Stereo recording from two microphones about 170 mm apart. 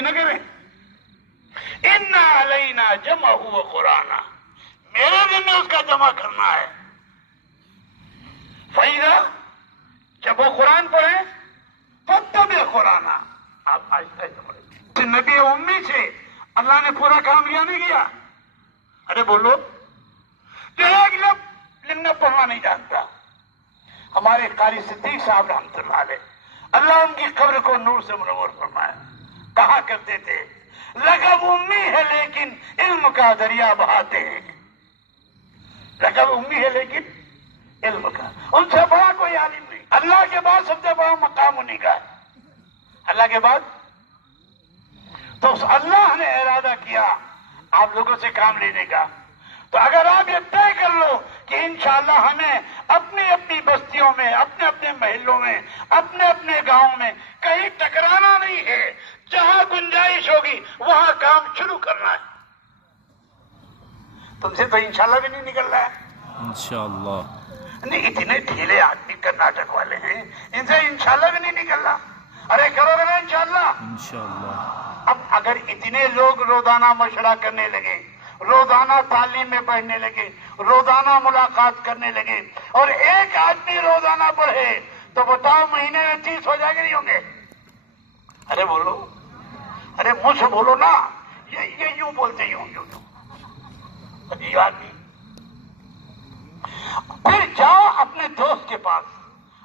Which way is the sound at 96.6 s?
35° left (ahead or behind).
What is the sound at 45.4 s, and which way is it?
A man's voice, 85° left.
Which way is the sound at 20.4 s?
90° left.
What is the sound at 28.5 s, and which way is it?
Speech, 65° left (ahead or behind).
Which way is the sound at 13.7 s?
75° left (ahead or behind).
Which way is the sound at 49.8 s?
85° left.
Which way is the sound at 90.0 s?
60° left (ahead or behind).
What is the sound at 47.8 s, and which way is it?
A man's voice, 85° left.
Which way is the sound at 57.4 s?
90° left.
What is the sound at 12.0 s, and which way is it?
Speech, 90° left.